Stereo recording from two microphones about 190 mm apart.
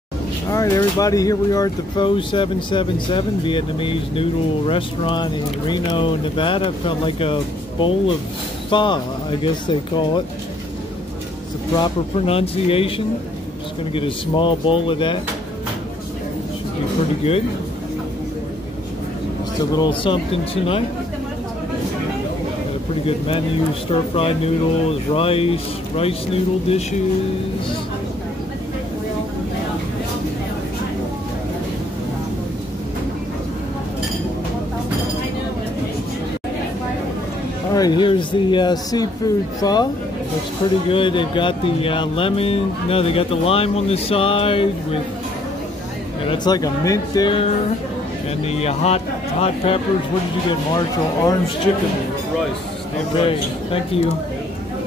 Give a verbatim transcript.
All right, everybody, here we are at the Pho seven seven seven Vietnamese noodle restaurant in Reno, Nevada. Felt like a bowl of pho, I guess they call it. It's the proper pronunciation. Just gonna get a small bowl of that. Should be pretty good. Just a little something tonight. Got a pretty good menu, stir-fried noodles, rice, rice noodle dishes. All right, here's the uh, seafood pho. Looks pretty good. They've got the uh, lemon, no, they got the lime on the side with, yeah, that's like a mint there, and the uh, hot hot peppers. What did you get, Marshall? Orange chicken. Rice. Okay, thank you.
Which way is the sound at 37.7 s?
20° left (ahead or behind).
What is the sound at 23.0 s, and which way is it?
Speech, 30° left (ahead or behind).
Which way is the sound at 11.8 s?
30° left (ahead or behind).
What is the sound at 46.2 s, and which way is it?
Speech, 20° left (ahead or behind).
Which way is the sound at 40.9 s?
25° left (ahead or behind).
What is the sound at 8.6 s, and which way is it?
Speech, 25° left (ahead or behind).